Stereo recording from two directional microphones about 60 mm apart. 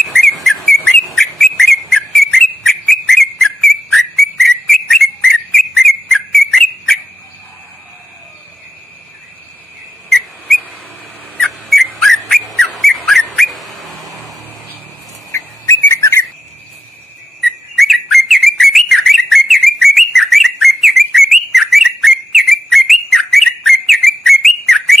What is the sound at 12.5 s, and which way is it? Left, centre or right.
Whistle, centre.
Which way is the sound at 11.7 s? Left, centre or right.
Centre.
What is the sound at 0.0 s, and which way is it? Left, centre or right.
Whistling, centre.